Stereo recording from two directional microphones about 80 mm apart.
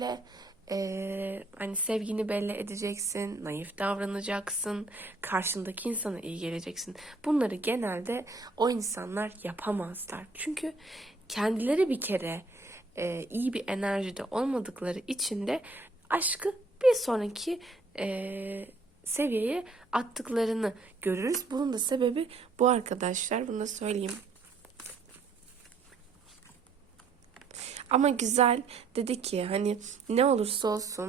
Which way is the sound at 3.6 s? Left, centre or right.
Centre.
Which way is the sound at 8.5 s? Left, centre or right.
Right.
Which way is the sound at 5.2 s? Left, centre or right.
Right.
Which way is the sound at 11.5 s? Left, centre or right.
Centre.